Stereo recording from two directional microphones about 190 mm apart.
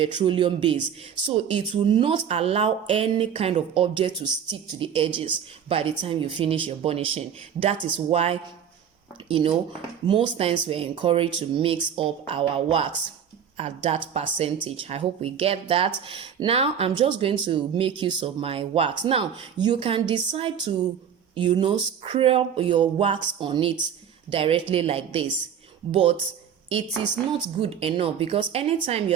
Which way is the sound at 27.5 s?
30° right (ahead or behind).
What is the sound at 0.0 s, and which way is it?
A woman's voice, 25° right (ahead or behind).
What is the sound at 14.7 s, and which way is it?
Speech, 30° right (ahead or behind).